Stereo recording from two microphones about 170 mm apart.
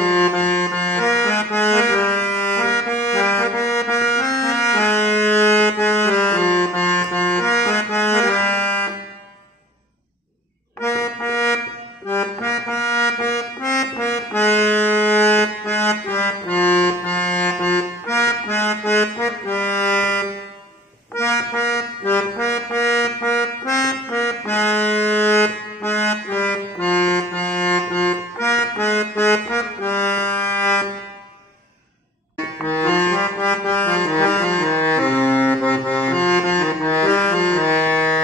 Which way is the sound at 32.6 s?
10° left (ahead or behind).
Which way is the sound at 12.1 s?
15° left (ahead or behind).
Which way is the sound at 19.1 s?
15° left (ahead or behind).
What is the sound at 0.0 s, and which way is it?
Accordion, 10° left (ahead or behind).